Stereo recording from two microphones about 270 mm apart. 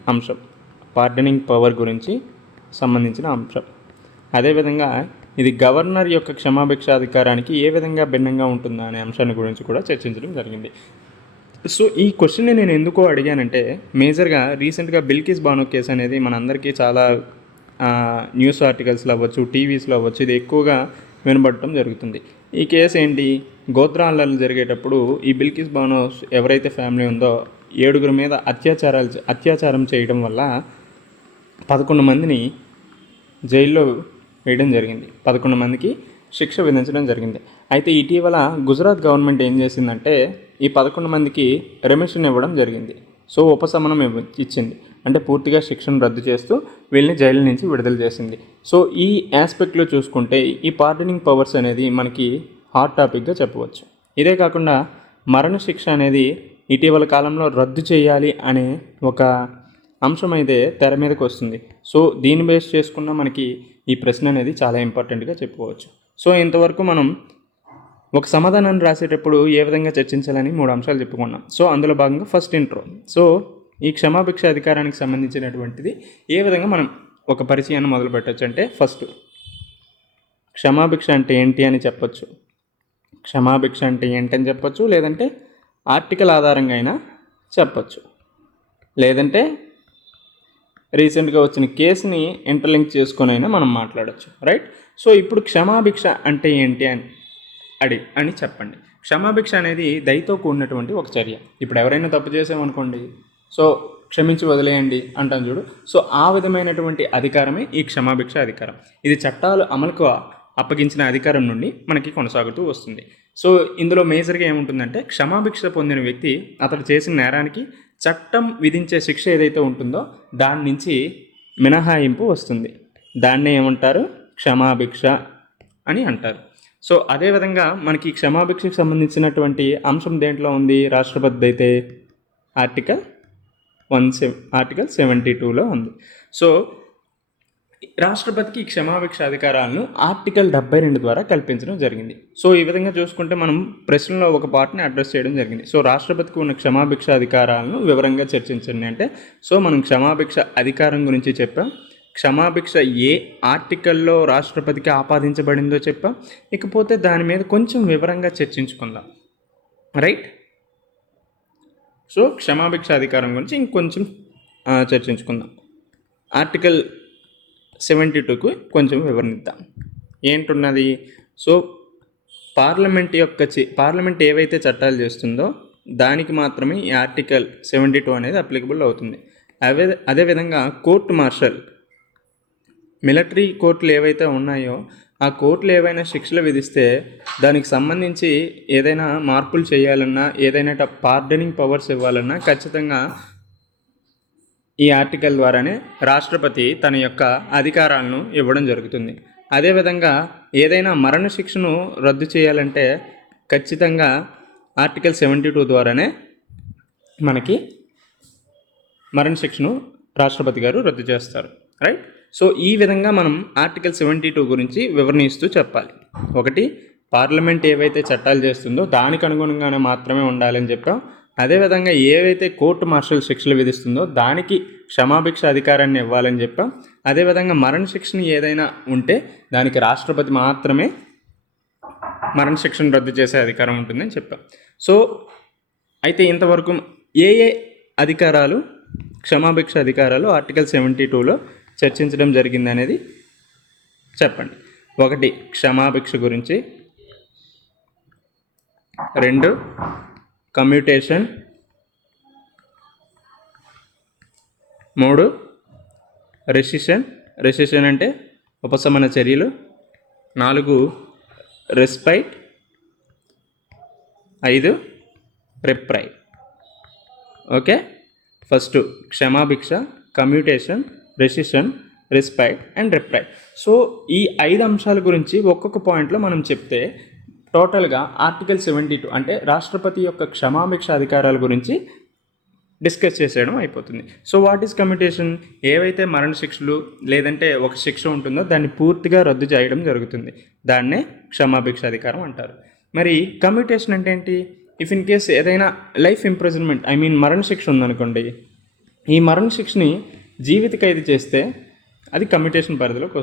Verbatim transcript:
అంశం, pardoning power గురించి సంబంధించిన అంశం. అదేవిధంగా ఇది గవర్నర్ యొక్క క్షమాభిక్షాధికారానికి ఏ విధంగా భిన్నంగా ఉంటుందా అనే అంశాన్ని గురించి కూడా చర్చించడం జరిగింది. సో ఈ క్వశ్చన్ని నేను ఎందుకో అడిగానంటే, మేజర్గా రీసెంట్గా బిల్కిస్ బానో కేసు అనేది మనందరికీ చాలా న్యూస్ ఆర్టికల్స్లో అవ్వచ్చు, టీవీస్లో అవ్వచ్చు, ఇది ఎక్కువగా వినబడటం జరుగుతుంది. ఈ కేసు ఏంటి, గోత్రాలలో జరిగేటప్పుడు ఈ బిల్కిస్ బానో ఎవరైతే ఫ్యామిలీ ఉందో ఏడుగురు మీద అత్యాచారాలు అత్యాచారం చేయడం వల్ల పదకొండు మందిని జైల్లో వేయడం జరిగింది, పదకొండు మందికి శిక్ష విధించడం జరిగింది. అయితే ఇటీవల గుజరాత్ గవర్నమెంట్ ఏం చేసిందంటే ఈ పదకొండు మందికి రెమిషన్ ఇవ్వడం జరిగింది. సో ఉపశమనం ఇచ్చింది, అంటే పూర్తిగా శిక్షను రద్దు చేస్తూ వీళ్ళని జైలు నుంచి విడుదల చేసింది. సో ఈ ఆస్పెక్ట్లో చూసుకుంటే ఈ పార్డనింగ్ పవర్స్ అనేది మనకి హాట్ టాపిక్గా చెప్పవచ్చు. ఇదే కాకుండా మరణశిక్ష అనేది ఇటీవల కాలంలో రద్దు చేయాలి అనే ఒక అంశం అయితే తెర మీదకి వస్తుంది. సో దీన్ని బేస్ చేసుకున్న మనకి ఈ ప్రశ్న అనేది చాలా ఇంపార్టెంట్గా చెప్పుకోవచ్చు. సో ఇంతవరకు మనం ఒక సమాధానాన్ని రాసేటప్పుడు ఏ విధంగా చర్చించాలని మూడు అంశాలు చెప్పుకున్నాం. సో అందులో భాగంగా ఫస్ట్ ఇంట్రో. సో ఈ క్షమాభిక్ష అధికారానికి సంబంధించినటువంటిది ఏ విధంగా మనం ఒక పరిచయాన్ని మొదలు పెట్టచ్చు అంటే, ఫస్ట్ క్షమాభిక్ష అంటే ఏంటి అని చెప్పచ్చు, క్షమాభిక్ష అంటే ఏంటని చెప్పచ్చు, లేదంటే ఆర్టికల్ ఆధారంగా అయినా చెప్పచ్చు, లేదంటే రీసెంట్గా వచ్చిన కేసుని ఇంటర్లింక్ చేసుకొని అయినా మనం మాట్లాడచ్చు, రైట్. సో ఇప్పుడు క్షమాభిక్ష అంటే ఏంటి అని అడి అని చెప్పండి. క్షమాభిక్ష అనేది దయతో కూడినటువంటి ఒక చర్య. ఇప్పుడు ఎవరైనా తప్పు చేసామనుకోండి, సో క్షమించి వదిలేయండి అంటాం చూడు. సో ఆ విధమైనటువంటి అధికారమే ఈ క్షమాభిక్ష అధికారం. ఇది చట్టాలు అమలుకు అప్పగించిన అధికారం నుండి మనకి కొనసాగుతూ వస్తుంది. సో ఇందులో మేజర్గా ఏముంటుందంటే, క్షమాభిక్ష పొందిన వ్యక్తి అతడు చేసిన నేరానికి చట్టం విధించే శిక్ష ఏదైతే ఉంటుందో దాని నుంచి మినహాయింపు వస్తుంది. దాన్నే ఏమంటారు, క్షమాభిక్ష అని అంటారు. సో అదేవిధంగా మనకి క్షమాభిక్షకు సంబంధించినటువంటి అంశం దేంట్లో ఉంది, రాష్ట్రపతి అయితే article one seven article seventy టూలో ఉంది. సో రాష్ట్రపతికి క్షమాభిక్ష అధికారాలను ఆర్టికల్ డెబ్బై రెండు ద్వారా కల్పించడం జరిగింది. సో ఈ విధంగా చూసుకుంటే మనం ప్రశ్నలో ఒక పార్ట్ని అడ్రస్ చేయడం జరిగింది. సో రాష్ట్రపతికి ఉన్న క్షమాభిక్ష అధికారాలను వివరంగా చర్చించండి అంటే, సో మనం క్షమాభిక్ష అధికారం గురించి చెప్పాం, క్షమాభిక్ష ఏ ఆర్టికల్లో రాష్ట్రపతికి ఆపాదించబడిందో చెప్పాం. ఇకపోతే దాని మీద కొంచెం వివరంగా చర్చించుకుందాం, రైట్. సో క్షమాభిక్ష అధికారం గురించి ఇంకొంచెం చర్చించుకుందాం. ఆర్టికల్ సెవెంటీ టూకు కొంచెం వివరణిద్దాం. ఏంటున్నది? సో పార్లమెంట్ యొక్క పార్లమెంట్ ఏవైతే చట్టాలు చేస్తుందో దానికి మాత్రమే ఈ ఆర్టికల్ సెవెంటీ టూ అనేది అప్లికబుల్ అవుతుంది. అవే అదేవిధంగా కోర్టు మార్షల్, మిలిటరీ కోర్టులు ఏవైతే ఉన్నాయో ఆ కోర్టులు ఏవైనా శిక్షలు విధిస్తే దానికి సంబంధించి ఏదైనా మార్పులు చేయాలన్నా, ఏదైనా పార్డనింగ్ పవర్స్ ఇవ్వాలన్నా ఖచ్చితంగా ఈ ఆర్టికల్ ద్వారానే రాష్ట్రపతి తన యొక్క అధికారాలను ఇవ్వడం జరుగుతుంది. అదేవిధంగా ఏదైనా మరణశిక్షను రద్దు చేయాలంటే ఖచ్చితంగా ఆర్టికల్ సెవెంటీ టూ ద్వారానే మనకి మరణశిక్షను రాష్ట్రపతి గారు రద్దు చేస్తారు. రైట్. సో ఈ విధంగా మనం ఆర్టికల్ సెవెంటీ టూ గురించి వివరణిస్తూ చెప్పాలి. ఒకటి, పార్లమెంట్ ఏవైతే చట్టాలు చేస్తుందో దానికి అనుగుణంగానే మాత్రమే ఉండాలని చెప్పాం. అదేవిధంగా ఏవైతే కోర్టు మార్షల్ శిక్షలు విధిస్తుందో దానికి క్షమాభిక్ష అధికారాన్ని ఇవ్వాలని చెప్పాం. అదేవిధంగా మరణశిక్షణ ఏదైనా ఉంటే దానికి రాష్ట్రపతి మాత్రమే మరణశిక్షను రద్దు చేసే అధికారం ఉంటుందని చెప్పాం. సో అయితే ఇంతవరకు ఏ ఏ అధికారాలు, క్షమాభిక్ష అధికారాలు ఆర్టికల్ సెవెంటీ టూలో చర్చించడం జరిగింది అనేది చెప్పండి. ఒకటి, క్షమాభిక్ష గురించి. రెండు, కమ్యూటేషన్. మూడు, రెసిషన్. రెసిషన్ అంటే ఉపశమన చర్యలు. నాలుగు, రెస్పైట్. ఐదు, రిప్రై. ఓకే. ఫస్ట్ క్షమాభిక్ష, commutation, recession, respite and రిప్రై. So ఈ ఐదు అంశాల గురించి ఒక్కొక్క పాయింట్లో మనం చెప్తే టోటల్గా ఆర్టికల్ సెవెంటీ టూ అంటే రాష్ట్రపతి యొక్క క్షమాభిక్ష అధికారాల గురించి డిస్కస్ చేసేయడం అయిపోతుంది. So what is commutation? ఏవైతే మరణశిక్షలు లేదంటే ఒక శిక్ష ఉంటుందో దాన్ని పూర్తిగా రద్దు చేయడం జరుగుతుంది. దాన్నే క్షమాభిక్ష అధికారం అంటారు. మరి కమ్యూటేషన్ అంటే ఏంటి? ఇఫ్ ఇన్ కేస్ ఏదైనా లైఫ్ ఇంప్రిజన్మెంట్ ఐ మీన్ మరణశిక్ష ఉందనుకోండి, ఈ మరణశిక్షని జీవిత ఖైదు చేస్తే అది కమ్యూటేషన్ పరిధిలోకి వస్తుంది.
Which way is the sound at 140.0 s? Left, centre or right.
Left.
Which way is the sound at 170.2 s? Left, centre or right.
Left.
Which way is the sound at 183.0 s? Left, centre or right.
Left.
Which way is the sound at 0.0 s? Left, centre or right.
Left.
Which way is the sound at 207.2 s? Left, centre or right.
Left.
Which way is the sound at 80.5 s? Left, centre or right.
Left.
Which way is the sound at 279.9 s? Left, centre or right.
Centre.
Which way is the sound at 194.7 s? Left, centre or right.
Left.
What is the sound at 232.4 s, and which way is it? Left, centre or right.
Speech, left.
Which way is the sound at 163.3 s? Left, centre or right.
Left.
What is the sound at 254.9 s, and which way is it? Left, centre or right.
Speech, left.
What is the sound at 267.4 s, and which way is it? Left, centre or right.
A man's voice, left.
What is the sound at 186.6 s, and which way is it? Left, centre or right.
Speech, left.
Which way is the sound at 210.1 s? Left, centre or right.
Left.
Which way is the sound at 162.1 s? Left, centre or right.
Left.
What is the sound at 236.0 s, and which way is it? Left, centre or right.
Speech, left.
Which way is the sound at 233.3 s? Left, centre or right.
Left.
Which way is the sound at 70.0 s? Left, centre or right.
Left.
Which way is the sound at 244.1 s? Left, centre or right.
Left.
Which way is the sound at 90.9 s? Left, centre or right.
Left.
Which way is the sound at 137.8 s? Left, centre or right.
Left.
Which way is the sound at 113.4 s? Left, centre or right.
Left.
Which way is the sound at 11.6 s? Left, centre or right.
Left.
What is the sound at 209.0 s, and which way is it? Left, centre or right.
Speech, left.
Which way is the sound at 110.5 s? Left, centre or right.
Left.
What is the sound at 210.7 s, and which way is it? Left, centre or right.
A man's voice, left.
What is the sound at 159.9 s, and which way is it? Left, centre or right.
Speech, left.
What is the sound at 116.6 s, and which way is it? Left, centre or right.
Speech, left.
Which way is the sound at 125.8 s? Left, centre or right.
Left.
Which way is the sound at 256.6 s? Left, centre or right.
Left.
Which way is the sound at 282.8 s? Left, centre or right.
Left.